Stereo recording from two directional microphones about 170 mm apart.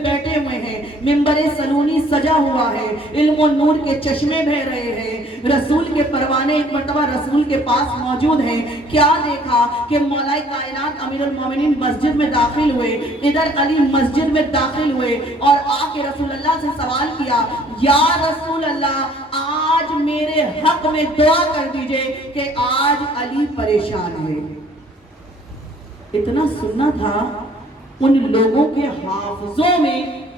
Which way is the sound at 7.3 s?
35° left (ahead or behind).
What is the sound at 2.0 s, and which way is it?
Speech, 30° left (ahead or behind).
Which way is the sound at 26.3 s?
30° left (ahead or behind).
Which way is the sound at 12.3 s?
30° left (ahead or behind).